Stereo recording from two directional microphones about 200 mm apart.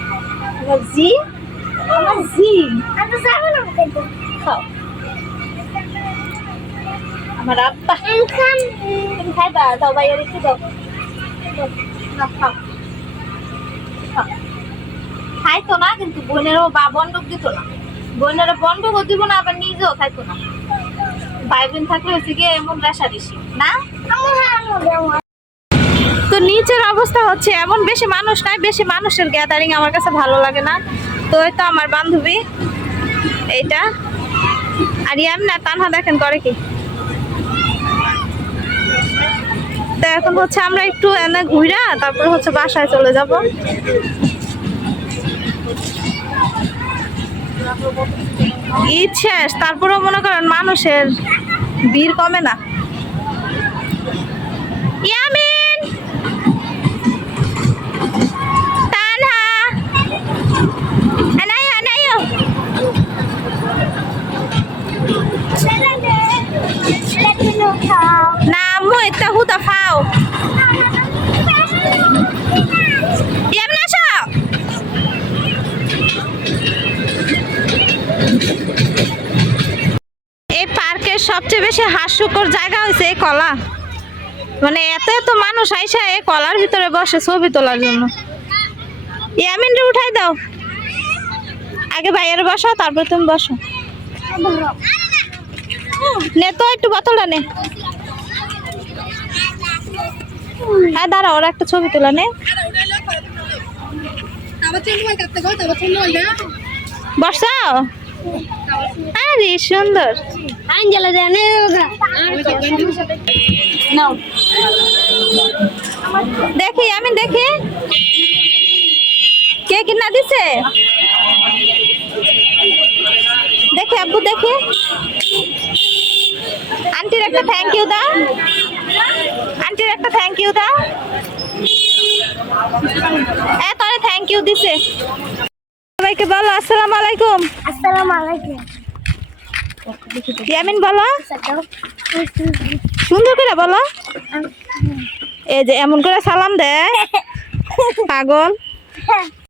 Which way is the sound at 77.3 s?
55° right (ahead or behind).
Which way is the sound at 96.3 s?
Centre (ahead or behind).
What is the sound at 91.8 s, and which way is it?
Speech, centre (ahead or behind).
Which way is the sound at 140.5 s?
Centre (ahead or behind).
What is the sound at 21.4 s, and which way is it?
A woman's voice, 5° left (ahead or behind).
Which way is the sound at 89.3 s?
10° left (ahead or behind).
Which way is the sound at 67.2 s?
15° left (ahead or behind).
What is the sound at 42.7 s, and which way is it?
Speech, 5° left (ahead or behind).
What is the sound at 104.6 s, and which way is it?
Speech, 50° left (ahead or behind).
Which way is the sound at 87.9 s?
50° left (ahead or behind).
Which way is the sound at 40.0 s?
10° left (ahead or behind).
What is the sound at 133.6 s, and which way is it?
A woman's voice, centre (ahead or behind).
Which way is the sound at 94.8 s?
45° left (ahead or behind).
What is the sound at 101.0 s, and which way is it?
A woman's voice, 10° left (ahead or behind).